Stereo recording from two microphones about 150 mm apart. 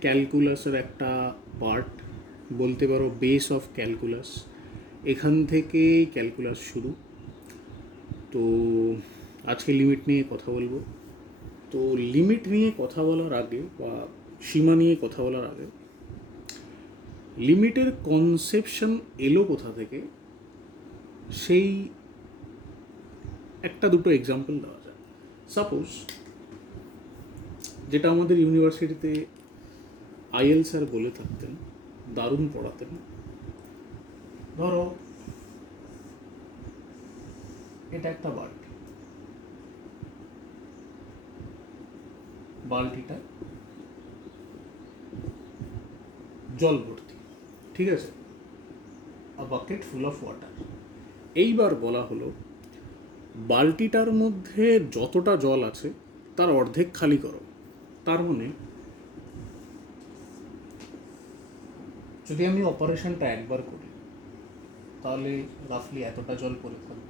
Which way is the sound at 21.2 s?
90° right.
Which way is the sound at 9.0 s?
90° right.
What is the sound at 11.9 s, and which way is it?
Speech, 75° right (ahead or behind).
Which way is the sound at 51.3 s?
90° right.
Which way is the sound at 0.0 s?
90° right.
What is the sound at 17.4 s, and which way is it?
Speech, 90° right.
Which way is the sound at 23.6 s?
90° right.